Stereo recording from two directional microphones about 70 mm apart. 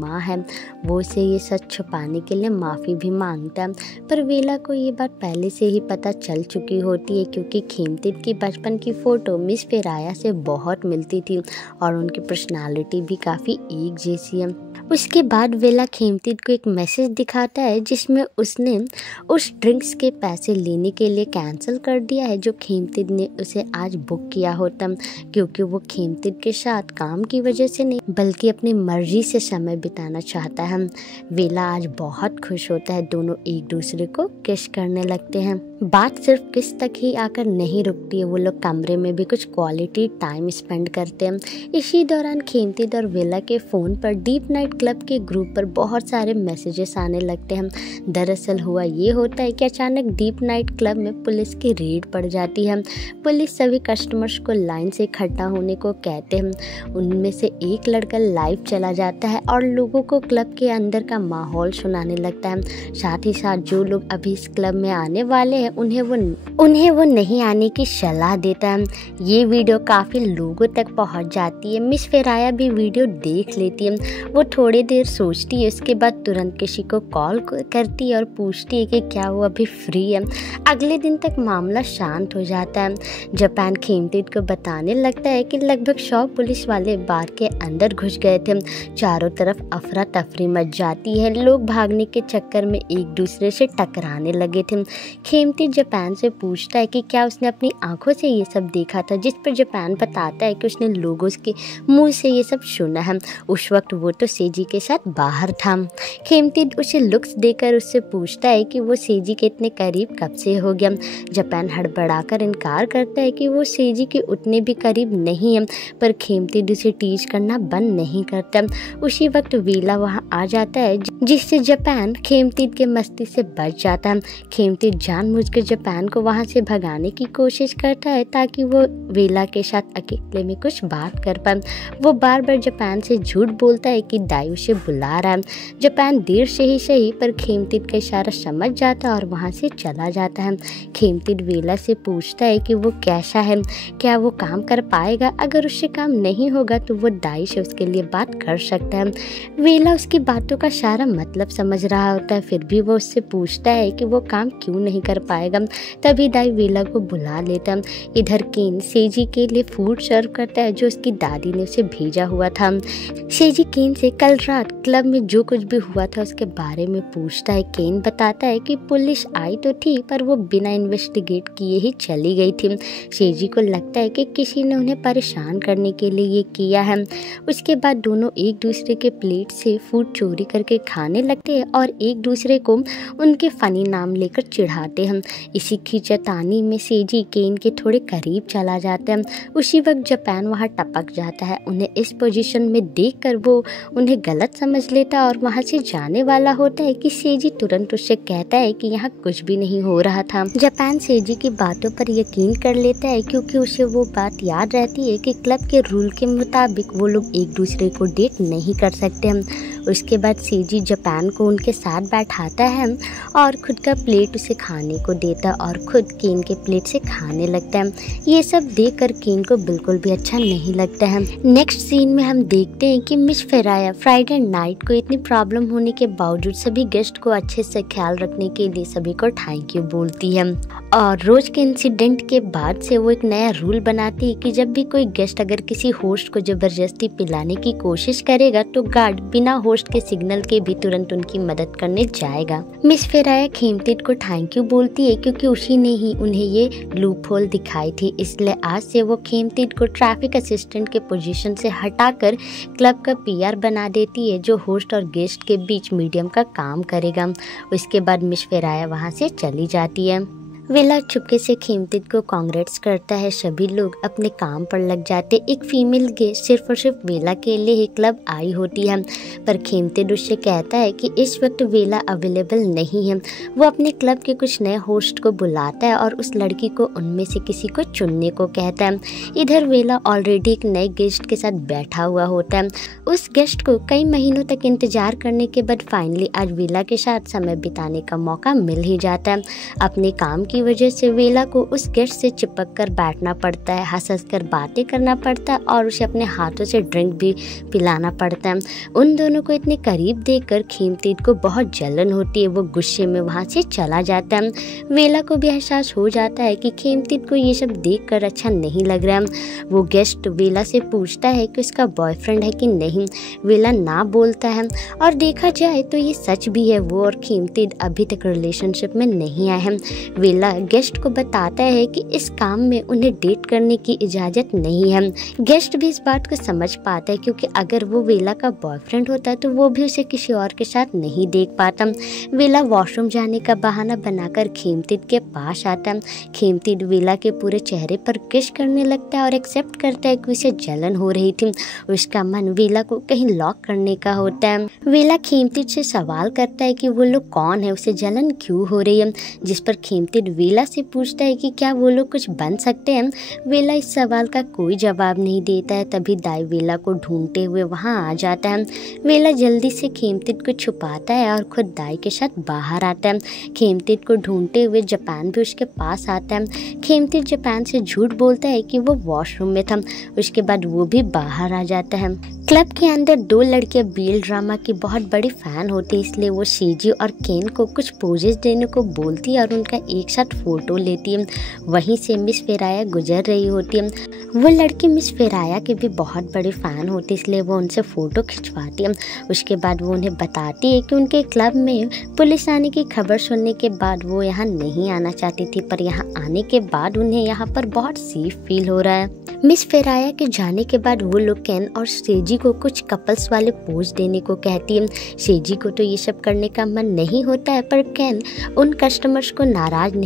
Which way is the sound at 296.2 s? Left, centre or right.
Centre.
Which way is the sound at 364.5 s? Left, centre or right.
Centre.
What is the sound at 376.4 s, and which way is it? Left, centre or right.
A woman's voice, centre.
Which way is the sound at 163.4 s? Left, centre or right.
Left.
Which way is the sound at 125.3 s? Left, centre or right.
Left.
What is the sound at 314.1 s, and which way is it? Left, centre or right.
A woman's voice, centre.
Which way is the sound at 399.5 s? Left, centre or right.
Left.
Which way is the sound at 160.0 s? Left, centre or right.
Centre.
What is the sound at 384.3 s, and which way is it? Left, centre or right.
A woman's voice, left.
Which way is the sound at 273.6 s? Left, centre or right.
Centre.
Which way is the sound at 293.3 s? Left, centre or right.
Centre.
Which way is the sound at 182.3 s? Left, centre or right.
Centre.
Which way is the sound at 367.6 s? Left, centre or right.
Centre.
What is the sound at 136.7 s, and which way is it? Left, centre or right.
A woman's voice, centre.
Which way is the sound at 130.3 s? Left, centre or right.
Centre.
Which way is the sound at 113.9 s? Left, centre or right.
Centre.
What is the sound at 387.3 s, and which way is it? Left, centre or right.
A woman's voice, centre.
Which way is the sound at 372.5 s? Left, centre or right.
Left.